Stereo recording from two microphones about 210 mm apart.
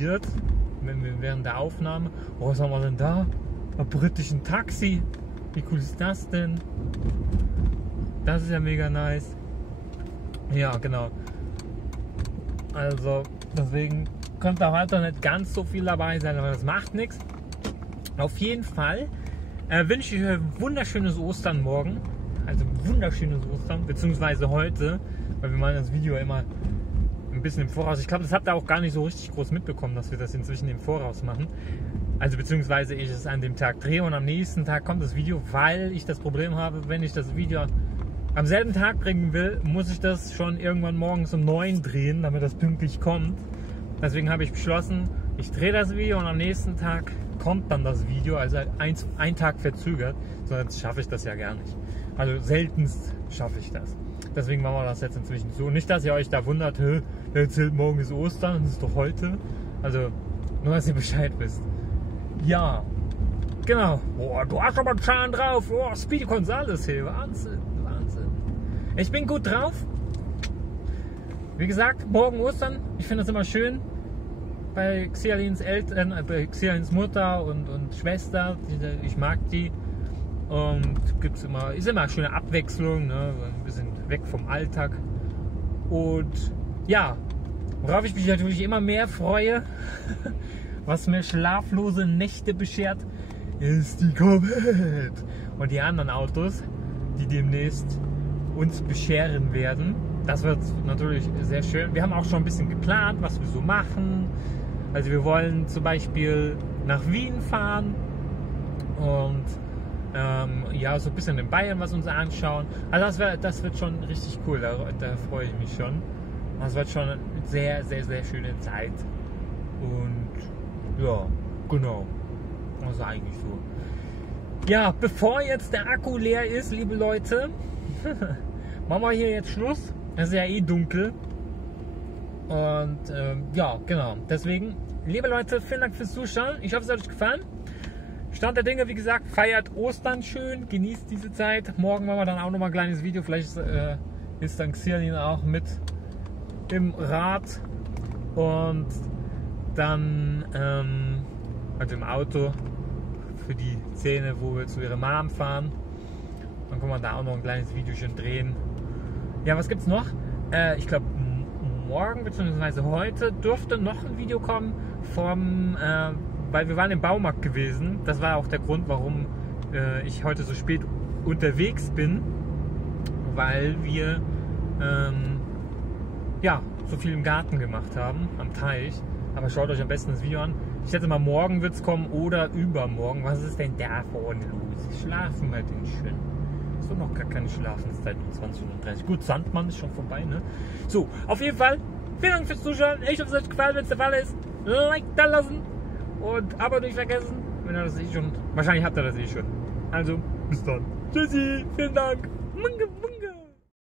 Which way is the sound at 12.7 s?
10° right (ahead or behind).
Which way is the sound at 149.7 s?
10° right (ahead or behind).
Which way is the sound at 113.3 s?
15° right (ahead or behind).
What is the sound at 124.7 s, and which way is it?
Speech, 15° right (ahead or behind).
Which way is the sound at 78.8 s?
15° right (ahead or behind).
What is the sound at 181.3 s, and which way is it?
Speech, 10° right (ahead or behind).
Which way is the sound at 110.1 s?
10° right (ahead or behind).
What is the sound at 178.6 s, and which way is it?
Speech, 10° right (ahead or behind).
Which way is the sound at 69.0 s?
15° right (ahead or behind).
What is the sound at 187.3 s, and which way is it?
Speech, 10° right (ahead or behind).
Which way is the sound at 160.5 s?
10° right (ahead or behind).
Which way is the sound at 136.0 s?
15° right (ahead or behind).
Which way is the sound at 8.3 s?
10° right (ahead or behind).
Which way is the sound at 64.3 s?
15° right (ahead or behind).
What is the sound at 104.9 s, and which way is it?
Speech, 15° right (ahead or behind).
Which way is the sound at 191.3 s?
10° right (ahead or behind).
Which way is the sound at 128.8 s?
15° right (ahead or behind).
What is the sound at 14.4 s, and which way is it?
Speech, 20° right (ahead or behind).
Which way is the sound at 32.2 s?
10° right (ahead or behind).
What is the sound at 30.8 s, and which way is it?
Speech, 15° right (ahead or behind).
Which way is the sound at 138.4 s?
10° right (ahead or behind).